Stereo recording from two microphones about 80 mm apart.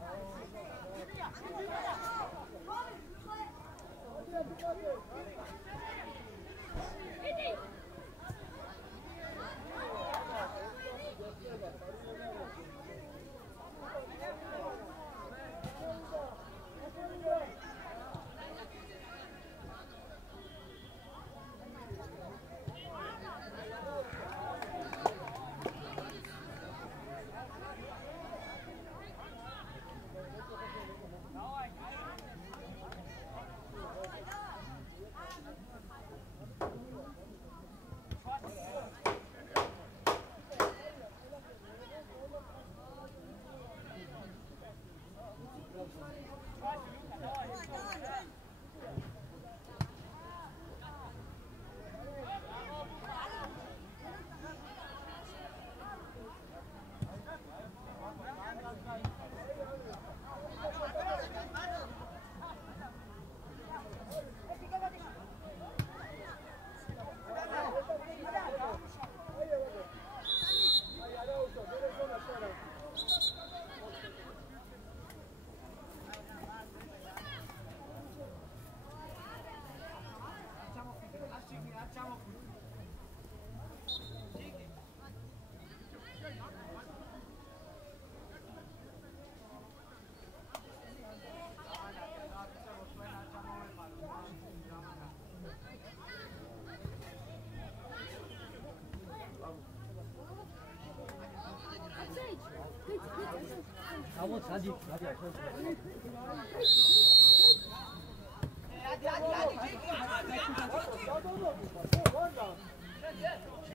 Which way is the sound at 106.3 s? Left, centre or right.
Centre.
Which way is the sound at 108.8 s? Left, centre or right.
Centre.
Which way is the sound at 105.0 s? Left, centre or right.
Centre.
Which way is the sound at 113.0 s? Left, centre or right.
Centre.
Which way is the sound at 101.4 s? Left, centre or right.
Centre.